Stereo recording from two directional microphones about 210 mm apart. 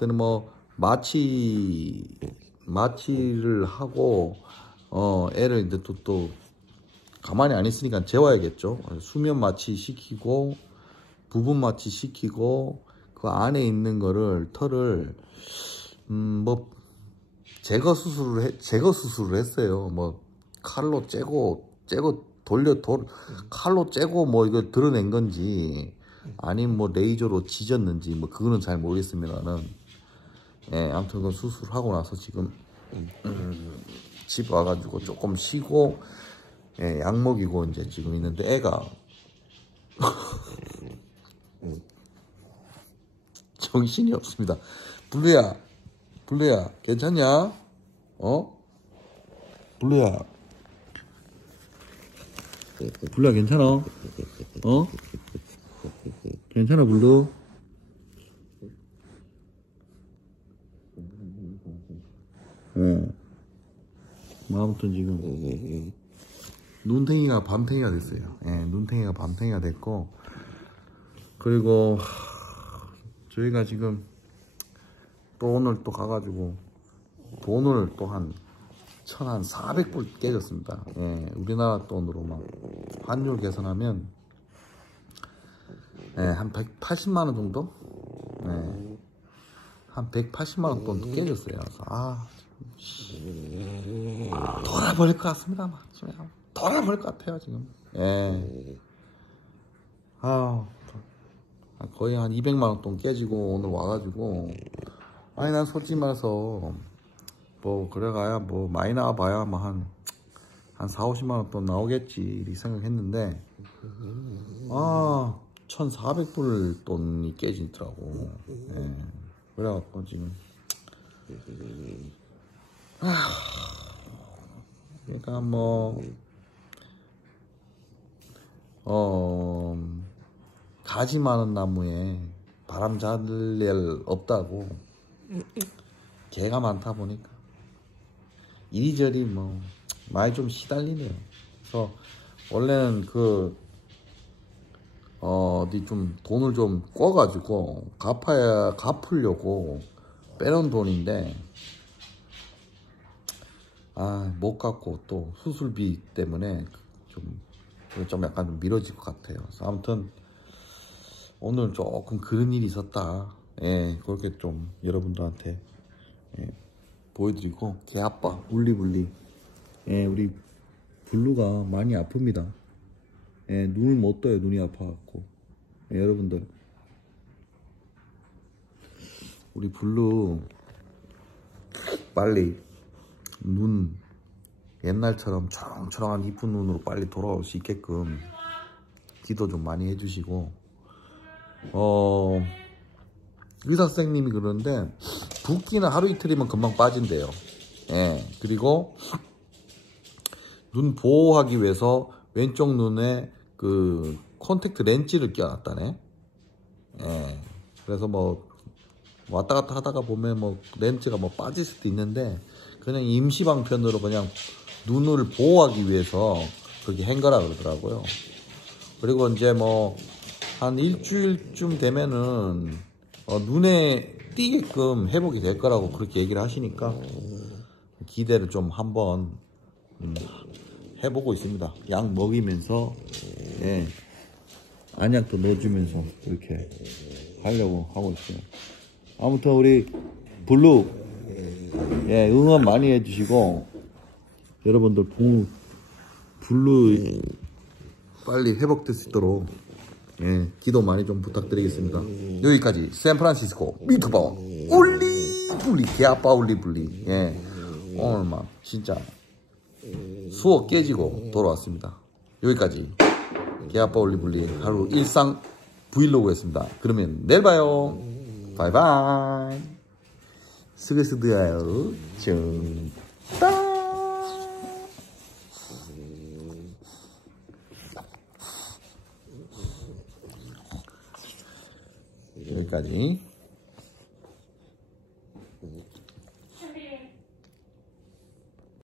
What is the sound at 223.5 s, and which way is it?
Speech, 30° left (ahead or behind).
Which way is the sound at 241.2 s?
55° left (ahead or behind).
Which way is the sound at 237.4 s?
45° left (ahead or behind).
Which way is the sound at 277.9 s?
20° left (ahead or behind).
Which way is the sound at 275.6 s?
20° left (ahead or behind).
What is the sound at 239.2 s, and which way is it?
A man's voice, 40° left (ahead or behind).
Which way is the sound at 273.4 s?
15° left (ahead or behind).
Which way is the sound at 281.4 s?
25° left (ahead or behind).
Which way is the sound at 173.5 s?
45° left (ahead or behind).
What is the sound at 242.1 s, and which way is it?
Speech, 35° left (ahead or behind).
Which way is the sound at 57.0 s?
90° right.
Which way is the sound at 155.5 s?
25° left (ahead or behind).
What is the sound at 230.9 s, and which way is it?
Speech, 30° left (ahead or behind).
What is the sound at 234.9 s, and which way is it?
Speech, 45° left (ahead or behind).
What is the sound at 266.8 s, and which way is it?
Speech, 25° left (ahead or behind).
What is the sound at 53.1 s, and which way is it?
Speech, 40° left (ahead or behind).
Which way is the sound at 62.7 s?
35° left (ahead or behind).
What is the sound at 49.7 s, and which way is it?
Speech, 30° left (ahead or behind).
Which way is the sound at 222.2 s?
25° left (ahead or behind).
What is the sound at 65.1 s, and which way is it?
Speech, 10° left (ahead or behind).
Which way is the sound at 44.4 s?
25° left (ahead or behind).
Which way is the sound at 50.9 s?
35° left (ahead or behind).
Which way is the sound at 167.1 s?
25° left (ahead or behind).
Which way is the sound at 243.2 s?
55° left (ahead or behind).